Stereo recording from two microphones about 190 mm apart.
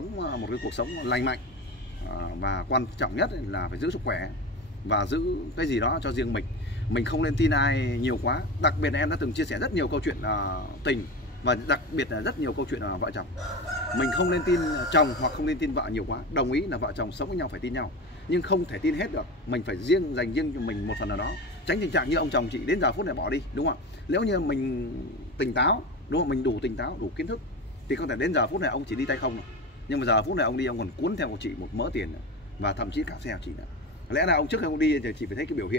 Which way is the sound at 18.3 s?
65° left (ahead or behind).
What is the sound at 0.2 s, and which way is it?
Speech, 65° left (ahead or behind).